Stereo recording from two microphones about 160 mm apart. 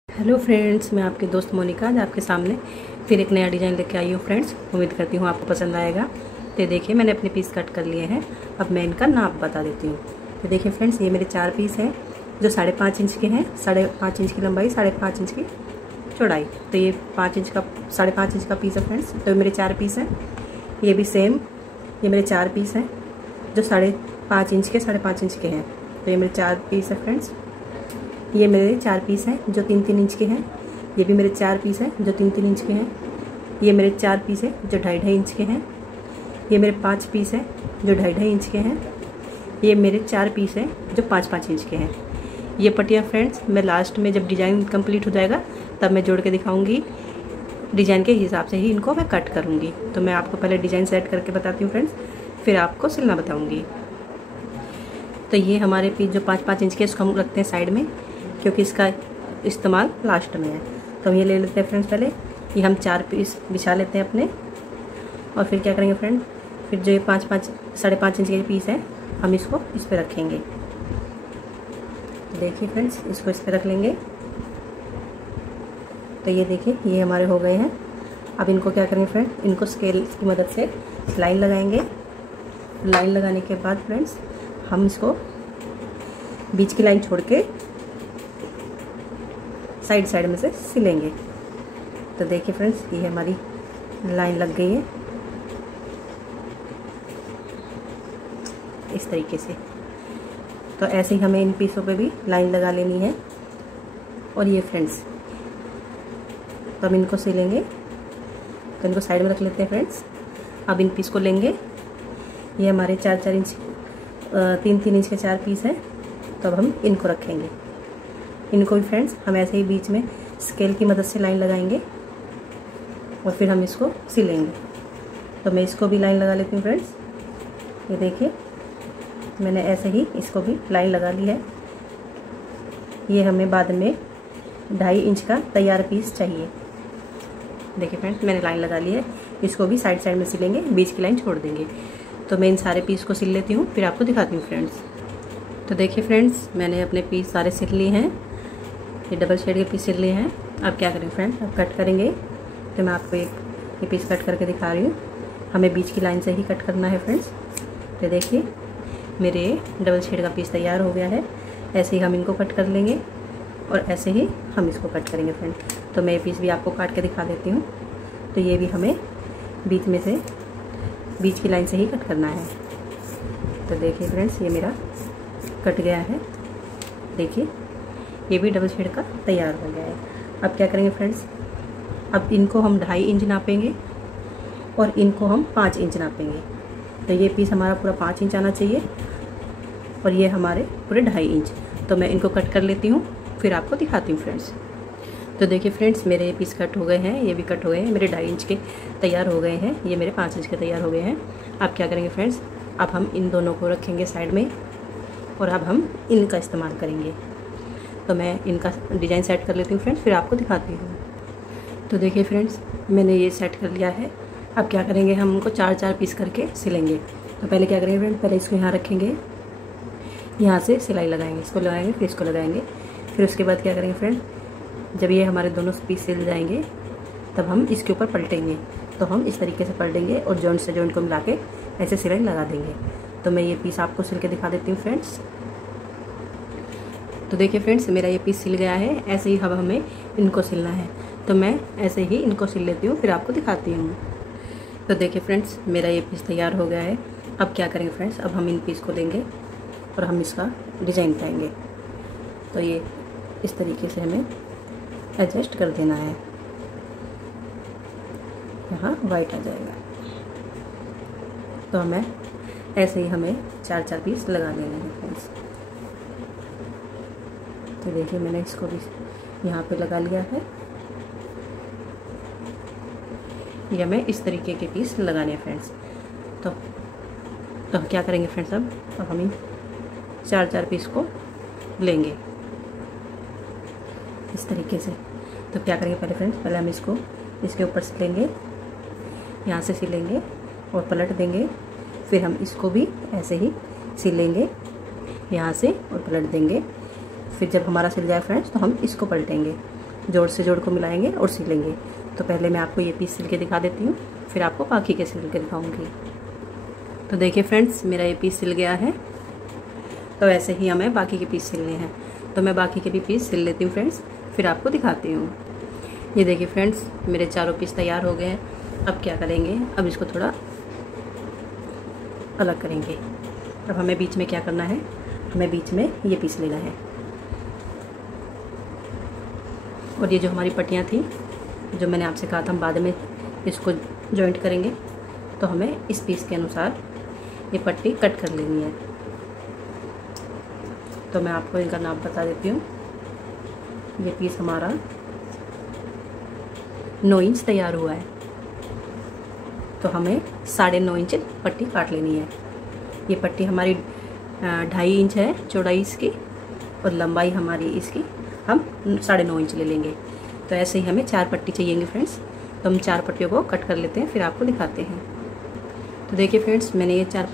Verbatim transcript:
Hello friends, मैं आपके दोस्त मोनिका आज आपके सामने फिर एक नया डिज़ाइन लेके आई हूँ। फ्रेंड्स, उम्मीद करती हूँ आपको पसंद आएगा। तो देखिए, मैंने अपने पीस कट कर लिए हैं। अब मैं इनका नाप बता देती हूँ। तो देखिए फ्रेंड्स, ये मेरे चार पीस हैं जो साढ़े पाँच इंच के हैं। साढ़े पाँच इंच की लंबाई, साढ़े पाँच इंच की चौड़ाई। तो ये पाँच इंच का साढ़े पाँच इंच का पीस है फ्रेंड्स। तो मेरे चार पीस हैं। ये भी सेम, ये मेरे चार पीस हैं जो साढ़े पाँच इंच के साढ़े पाँच इंच के हैं। तो ये मेरे चार पीस है फ्रेंड्स। ये मेरे चार पीस हैं जो तीन तीन इंच के हैं। ये भी मेरे चार पीस हैं जो तीन तीन इंच के हैं। ये मेरे चार पीस है जो ढाई ढाई इंच के हैं। ये मेरे पाँच पीस हैं जो ढाई ढाई इंच के हैं। ये मेरे चार पीस हैं जो पाँच पाँच इंच के हैं। ये पट्टियाँ फ्रेंड्स मैं लास्ट में जब डिज़ाइन कंप्लीट हो जाएगा तब मैं जोड़ के दिखाऊंगी। डिज़ाइन के हिसाब से ही इनको मैं कट करूँगी। तो मैं आपको पहले डिज़ाइन सेट करके बताती हूँ फ्रेंड्स, फिर आपको सिलना बताऊँगी। तो ये हमारे पीस जो पाँच पाँच इंच के, इसको हम रखते हैं साइड में क्योंकि इसका इस्तेमाल लास्ट में है। तो हम ये ले लेते हैं फ्रेंड्स। पहले ये हम चार पीस बिछा लेते हैं अपने, और फिर क्या करेंगे फ्रेंड, फिर जो ये पाँच पाँच साढ़े पाँच इंच के पीस है हम इसको इस पर रखेंगे। देखिए फ्रेंड्स, इसको इस पर रख लेंगे। तो ये देखिए, ये हमारे हो गए हैं। अब इनको क्या करेंगे फ्रेंड, इनको स्केल की मदद से लाइन लगाएंगे। लाइन लगाने के बाद फ्रेंड्स हम इसको बीच की लाइन छोड़ के साइड साइड में से सिलेंगे। तो देखिए फ्रेंड्स, ये हमारी लाइन लग गई है इस तरीके से। तो ऐसे ही हमें इन पीसों पे भी लाइन लगा लेनी है। और ये फ्रेंड्स, तो हम इनको सिलेंगे। तो इनको साइड में रख लेते हैं फ्रेंड्स। अब इन पीस को लेंगे। ये हमारे चार चार इंच तीन तीन इंच के चार पीस हैं। तो अब हम इनको रखेंगे। इनको भी फ्रेंड्स हम ऐसे ही बीच में स्केल की मदद से लाइन लगाएंगे और फिर हम इसको सिलेंगे। तो मैं इसको भी लाइन लगा लेती हूँ फ्रेंड्स। ये देखिए, मैंने ऐसे ही इसको भी लाइन लगा ली है। ये हमें बाद में ढाई इंच का तैयार पीस चाहिए। देखिए फ्रेंड्स, मैंने लाइन लगा ली है। इसको भी साइड साइड में सिलेंगे, बीच की लाइन छोड़ देंगे। तो मैं इन सारे पीस को सिल लेती हूँ, फिर आपको दिखाती हूँ फ्रेंड्स। तो देखिए फ्रेंड्स, मैंने अपने पीस सारे सिल लिए हैं। ये डबल शेड के पीस सिल लिए हैं। अब क्या करें फ्रेंड्स, अब कट करेंगे। तो मैं आपको एक ये पीस कट करके दिखा रही हूँ। हमें बीच की लाइन से ही कट करना है फ्रेंड्स। तो देखिए, मेरे डबल शेड का पीस तैयार हो गया है। ऐसे ही हम इनको कट कर लेंगे और ऐसे ही हम इसको कट करेंगे फ्रेंड। तो मैं ये पीस भी आपको काट के दिखा देती हूँ। तो ये भी हमें बीच में से बीच की लाइन से ही कट करना है। तो देखिए फ्रेंड्स, ये मेरा कट गया है। देखिए, ये भी डबल शेड का तैयार हो गया है। अब क्या करेंगे फ्रेंड्स, अब इनको हम ढाई इंच नापेंगे और इनको हम पाँच इंच नापेंगे। तो ये पीस हमारा पूरा पाँच इंच आना चाहिए और ये हमारे पूरे ढाई इंच। तो मैं इनको कट कर लेती हूँ, फिर आपको दिखाती हूँ फ्रेंड्स। तो देखिए फ्रेंड्स, मेरे पीस कट हो गए हैं, ये भी कट हो गए हैं, मेरे ढाई इंच के तैयार हो गए हैं, ये मेरे पाँच इंच के तैयार हो गए हैं। अब क्या करेंगे फ्रेंड्स, अब हम इन दोनों को रखेंगे साइड में और अब हम इनका इस्तेमाल करेंगे। तो मैं इनका डिज़ाइन सेट कर लेती हूँ फ्रेंड्स, फिर आपको दिखाती हूँ। तो देखिए फ्रेंड्स, मैंने ये सेट कर लिया है। अब क्या करेंगे, हम उनको चार चार पीस करके सिलेंगे। तो पहले क्या करेंगे फ्रेंड्स, पहले इसको यहाँ रखेंगे, यहाँ से सिलाई लगाएंगे, इसको लगाएंगे, फिर इसको लगाएंगे। फिर उसके बाद क्या करेंगे फ्रेंड, जब ये हमारे दोनों पीस सिल जाएंगे तब हम इसके ऊपर पलटेंगे। तो हम इस तरीके से पलटेंगे और जॉइंट से जॉइंट को मिला के ऐसे सिलाई लगा देंगे। तो मैं ये पीस आपको सिल के दिखा देती हूँ फ्रेंड्स। तो देखिए फ्रेंड्स, मेरा ये पीस सिल गया है। ऐसे ही अब हमें इनको सिलना है। तो मैं ऐसे ही इनको सिल लेती हूँ, फिर आपको दिखाती हूँ। तो देखिए फ्रेंड्स, मेरा ये पीस तैयार हो गया है। अब क्या करेंगे फ्रेंड्स, अब हम इन पीस को लेंगे और हम इसका डिज़ाइन पाएंगे। तो ये इस तरीके से हमें एडजस्ट कर देना है। यहाँ वाइट आ जाएगा। तो हमें ऐसे ही हमें चार चार पीस लगा देने हैं फ्रेंड्स। तो देखिए, मैंने इसको भी यहाँ पे लगा लिया है। ये हमें इस तरीके के पीस लगाने हैं फ्रेंड्स। तो तो क्या करेंगे फ्रेंड्स, अब अब हम चार चार पीस को लेंगे इस तरीके से। तो क्या करेंगे पहले फ्रेंड्स, पहले हम इसको इसके ऊपर सिलेंगे, यहाँ से सिलेंगे और पलट देंगे। फिर हम इसको भी ऐसे ही सिलेंगे, यहाँ से और पलट देंगे। फिर जब हमारा सिल जाए फ्रेंड्स, तो हम इसको पलटेंगे, जोड़ से जोड़ को मिलाएंगे और सिलेंगे। तो पहले मैं आपको ये पीस सिल के दिखा देती हूँ, फिर आपको बाकी के सिल के दिखाऊँगी। तो देखिए फ्रेंड्स, मेरा ये पीस सिल गया है। तो ऐसे ही हमें बाकी के पीस सिलने हैं। तो मैं बाकी के भी पीस सिल लेती हूँ फ्रेंड्स, फिर आपको दिखाती हूँ। ये देखिए फ्रेंड्स, मेरे चारों पीस तैयार हो गए हैं। अब क्या करेंगे, अब इसको थोड़ा अलग करेंगे। अब हमें बीच में क्या करना है, हमें बीच में ये पीस लेना है और ये जो हमारी पट्टियाँ थी, जो मैंने आपसे कहा था हम बाद में इसको जॉइंट करेंगे, तो हमें इस पीस के अनुसार ये पट्टी कट कर लेनी है। तो मैं आपको इनका नाप बता देती हूँ। ये पीस हमारा नौ इंच तैयार हुआ है। तो हमें साढ़े नौ इंच पट्टी काट लेनी है। ये पट्टी हमारी ढाई इंच है चौड़ाई इसकी और लंबाई हमारी इसकी हम साढ़े नौ इंच ले लेंगे। तो ऐसे ही हमें चार पट्टी चाहिएंगी फ्रेंड्स। तो हम चार पट्टियों को कट कर लेते हैं, फिर आपको दिखाते हैं। तो देखिए फ्रेंड्स, मैंने ये चार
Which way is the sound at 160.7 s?
10° right (ahead or behind).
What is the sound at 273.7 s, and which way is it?
Speech, centre (ahead or behind).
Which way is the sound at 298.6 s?
25° right (ahead or behind).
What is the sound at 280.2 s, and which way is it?
A woman's voice, 5° right (ahead or behind).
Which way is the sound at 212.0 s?
5° left (ahead or behind).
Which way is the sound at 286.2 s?
20° right (ahead or behind).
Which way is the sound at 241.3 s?
5° left (ahead or behind).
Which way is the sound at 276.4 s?
5° right (ahead or behind).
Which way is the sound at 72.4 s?
20° right (ahead or behind).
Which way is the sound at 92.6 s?
20° right (ahead or behind).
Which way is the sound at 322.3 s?
15° right (ahead or behind).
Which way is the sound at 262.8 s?
10° right (ahead or behind).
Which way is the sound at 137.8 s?
5° right (ahead or behind).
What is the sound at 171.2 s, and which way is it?
A woman's voice, 10° right (ahead or behind).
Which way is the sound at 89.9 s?
15° right (ahead or behind).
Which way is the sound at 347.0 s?
10° right (ahead or behind).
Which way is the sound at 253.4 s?
25° right (ahead or behind).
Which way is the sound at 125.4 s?
15° right (ahead or behind).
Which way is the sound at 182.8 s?
5° right (ahead or behind).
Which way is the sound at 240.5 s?
10° right (ahead or behind).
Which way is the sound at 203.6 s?
15° left (ahead or behind).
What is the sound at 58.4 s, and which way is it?
A woman's voice, 15° right (ahead or behind).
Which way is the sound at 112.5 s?
10° right (ahead or behind).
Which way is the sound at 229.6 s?
20° right (ahead or behind).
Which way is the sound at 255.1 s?
25° right (ahead or behind).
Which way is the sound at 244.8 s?
Centre (ahead or behind).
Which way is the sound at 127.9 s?
10° right (ahead or behind).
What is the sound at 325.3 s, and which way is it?
A woman's voice, 15° right (ahead or behind).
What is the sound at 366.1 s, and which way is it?
A woman's voice, 5° left (ahead or behind).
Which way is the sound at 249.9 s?
20° right (ahead or behind).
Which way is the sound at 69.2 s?
10° right (ahead or behind).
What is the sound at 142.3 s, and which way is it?
A woman's voice, 5° left (ahead or behind).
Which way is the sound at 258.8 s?
25° right (ahead or behind).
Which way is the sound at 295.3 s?
5° right (ahead or behind).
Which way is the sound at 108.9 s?
20° right (ahead or behind).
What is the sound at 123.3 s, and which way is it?
Speech, 20° right (ahead or behind).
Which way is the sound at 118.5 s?
15° right (ahead or behind).